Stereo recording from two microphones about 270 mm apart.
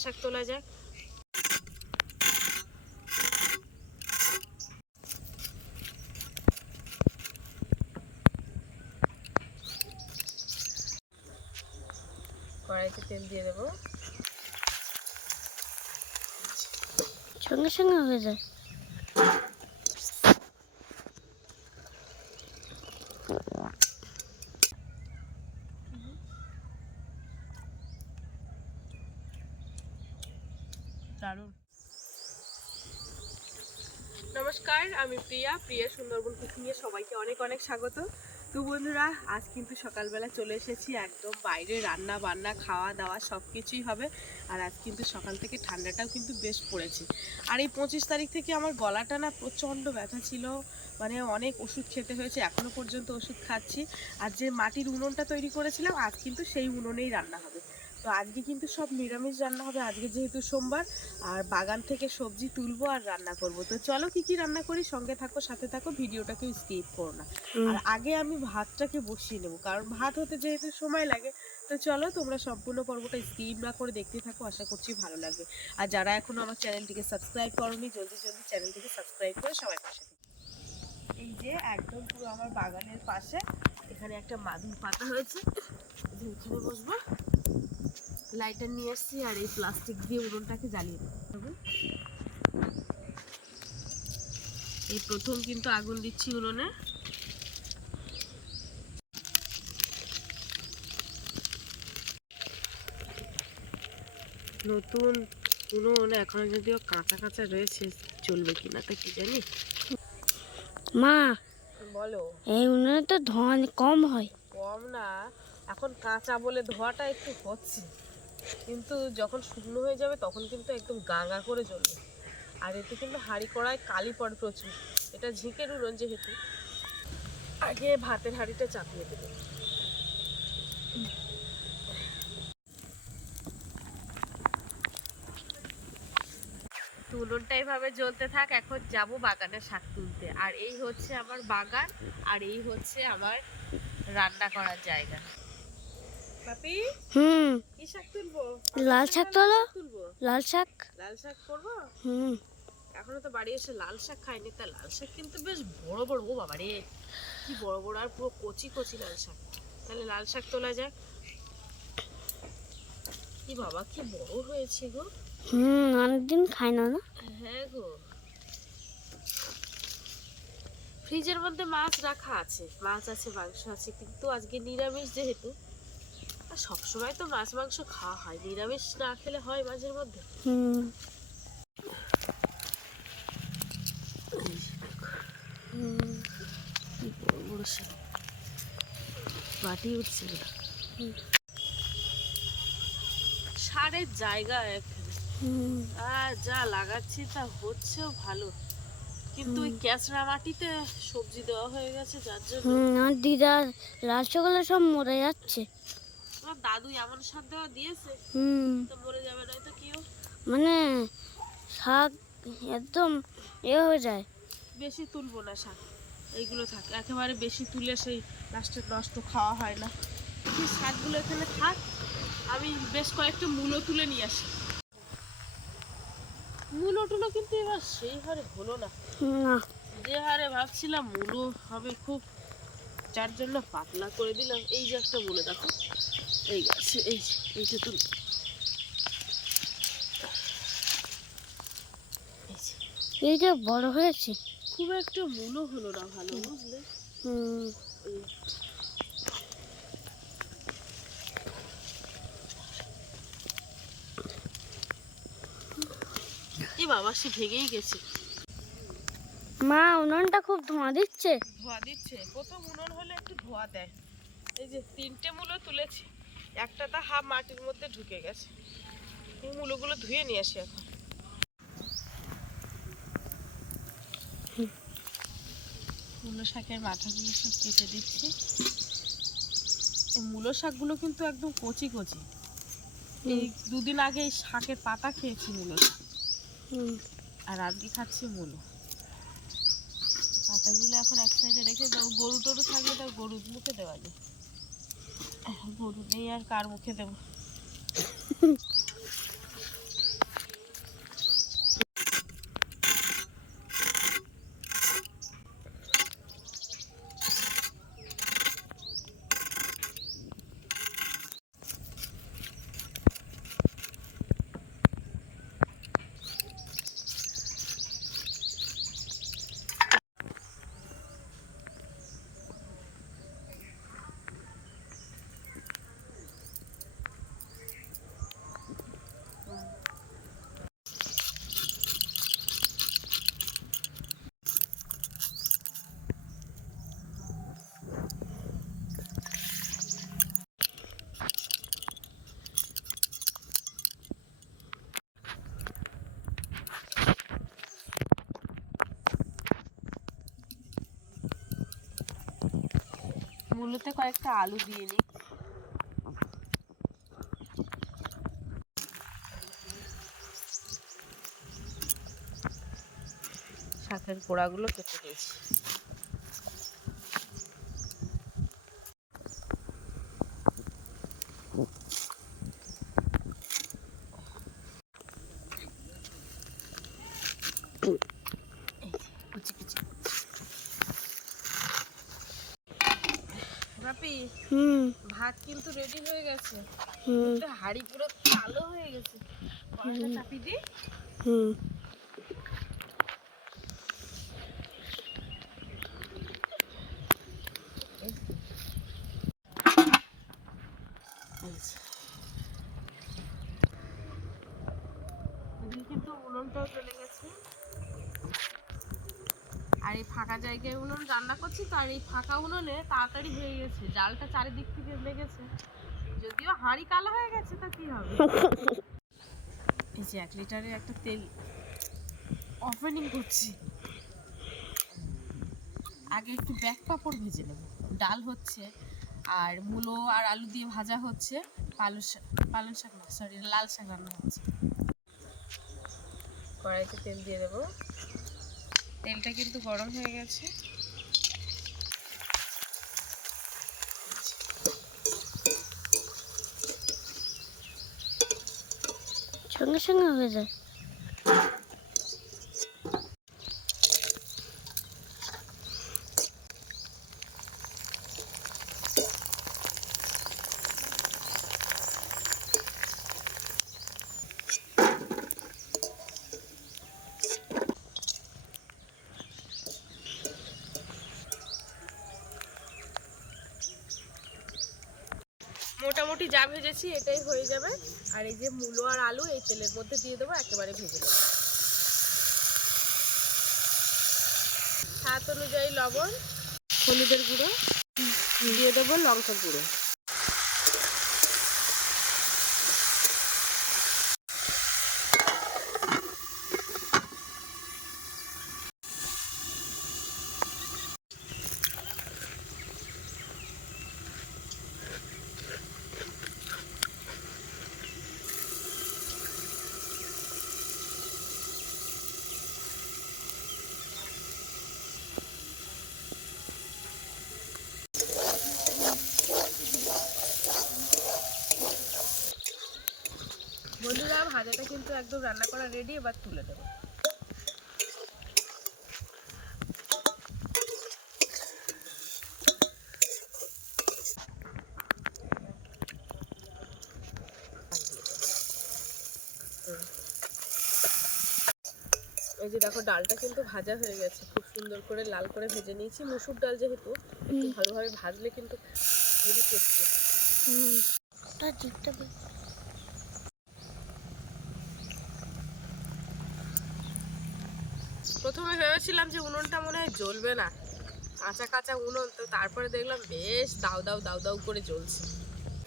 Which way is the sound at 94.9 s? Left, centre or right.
Centre.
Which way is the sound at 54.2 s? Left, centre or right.
Centre.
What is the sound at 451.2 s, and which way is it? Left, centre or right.
Dog, right.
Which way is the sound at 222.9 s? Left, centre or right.
Centre.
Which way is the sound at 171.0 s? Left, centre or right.
Centre.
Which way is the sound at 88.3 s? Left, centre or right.
Centre.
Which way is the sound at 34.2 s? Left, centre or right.
Centre.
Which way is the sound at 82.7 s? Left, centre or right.
Centre.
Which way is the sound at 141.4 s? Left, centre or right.
Centre.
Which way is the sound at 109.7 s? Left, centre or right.
Centre.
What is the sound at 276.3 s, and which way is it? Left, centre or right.
Speech, centre.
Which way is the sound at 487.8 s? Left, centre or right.
Centre.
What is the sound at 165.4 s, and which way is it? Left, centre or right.
Speech, centre.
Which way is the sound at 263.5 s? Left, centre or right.
Centre.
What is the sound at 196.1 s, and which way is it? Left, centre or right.
Speech, centre.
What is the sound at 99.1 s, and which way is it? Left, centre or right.
Tearing, centre.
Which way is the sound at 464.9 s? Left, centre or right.
Right.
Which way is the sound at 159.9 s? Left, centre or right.
Centre.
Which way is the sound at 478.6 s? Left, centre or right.
Centre.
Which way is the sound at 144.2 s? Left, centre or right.
Centre.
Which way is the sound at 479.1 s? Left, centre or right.
Centre.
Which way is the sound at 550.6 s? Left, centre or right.
Centre.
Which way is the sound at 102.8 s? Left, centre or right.
Centre.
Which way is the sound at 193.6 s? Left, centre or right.
Centre.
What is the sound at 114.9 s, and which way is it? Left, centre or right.
Speech, centre.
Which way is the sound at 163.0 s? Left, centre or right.
Centre.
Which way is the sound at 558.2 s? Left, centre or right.
Centre.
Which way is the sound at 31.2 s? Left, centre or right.
Centre.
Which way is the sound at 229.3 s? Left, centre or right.
Centre.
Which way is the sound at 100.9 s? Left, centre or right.
Centre.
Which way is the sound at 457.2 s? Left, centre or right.
Centre.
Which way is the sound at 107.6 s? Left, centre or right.
Centre.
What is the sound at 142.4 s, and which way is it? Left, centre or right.
Speech, right.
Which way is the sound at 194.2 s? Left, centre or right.
Centre.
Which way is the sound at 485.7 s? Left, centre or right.
Centre.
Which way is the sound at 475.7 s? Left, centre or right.
Centre.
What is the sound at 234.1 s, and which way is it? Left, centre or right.
Speech, centre.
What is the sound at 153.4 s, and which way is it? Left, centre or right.
Speech, centre.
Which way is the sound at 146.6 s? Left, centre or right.
Centre.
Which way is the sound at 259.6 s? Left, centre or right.
Centre.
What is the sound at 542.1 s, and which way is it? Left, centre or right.
Speech, centre.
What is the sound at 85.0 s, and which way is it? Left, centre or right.
Speech, centre.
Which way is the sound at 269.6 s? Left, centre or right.
Centre.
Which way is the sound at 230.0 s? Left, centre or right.
Centre.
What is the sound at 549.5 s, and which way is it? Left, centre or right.
Hiss, centre.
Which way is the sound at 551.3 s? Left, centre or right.
Right.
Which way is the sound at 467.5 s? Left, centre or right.
Centre.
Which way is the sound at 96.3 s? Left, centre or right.
Centre.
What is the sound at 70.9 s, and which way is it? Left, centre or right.
Speech, centre.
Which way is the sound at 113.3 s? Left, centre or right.
Centre.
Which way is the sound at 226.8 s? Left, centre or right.
Centre.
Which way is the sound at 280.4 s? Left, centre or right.
Centre.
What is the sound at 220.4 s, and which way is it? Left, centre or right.
Vehicle, centre.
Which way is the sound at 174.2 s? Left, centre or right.
Centre.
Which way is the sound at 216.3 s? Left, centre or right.
Centre.